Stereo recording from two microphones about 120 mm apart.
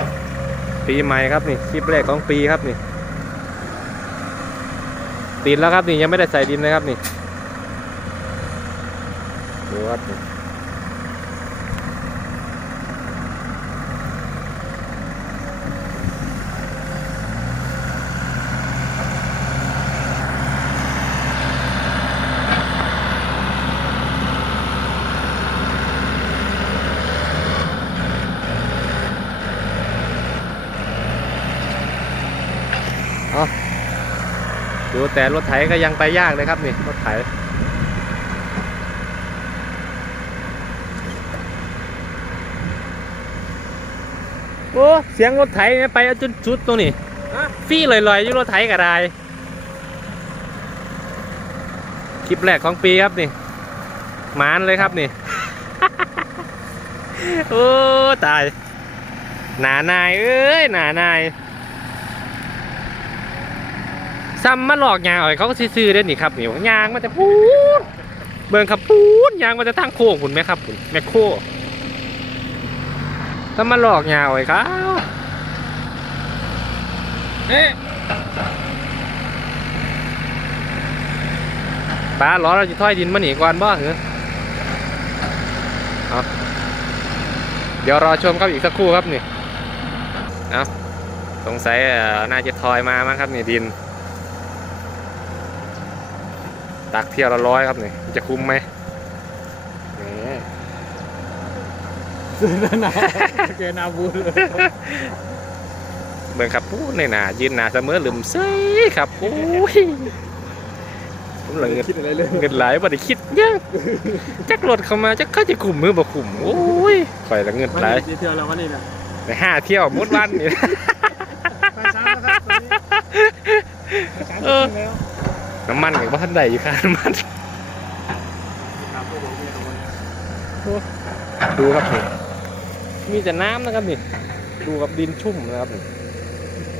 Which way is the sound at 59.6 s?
Centre (ahead or behind).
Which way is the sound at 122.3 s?
5° right (ahead or behind).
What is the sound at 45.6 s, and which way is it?
Speech, 15° right (ahead or behind).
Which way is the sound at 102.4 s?
5° left (ahead or behind).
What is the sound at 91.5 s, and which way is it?
Speech, 5° right (ahead or behind).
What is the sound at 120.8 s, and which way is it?
Vehicle, 5° right (ahead or behind).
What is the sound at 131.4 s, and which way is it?
Speech, 5° left (ahead or behind).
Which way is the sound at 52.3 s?
5° left (ahead or behind).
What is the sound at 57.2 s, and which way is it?
Speech, 15° left (ahead or behind).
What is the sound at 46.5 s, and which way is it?
Speech, 10° left (ahead or behind).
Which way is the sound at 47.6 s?
Centre (ahead or behind).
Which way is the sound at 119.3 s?
5° right (ahead or behind).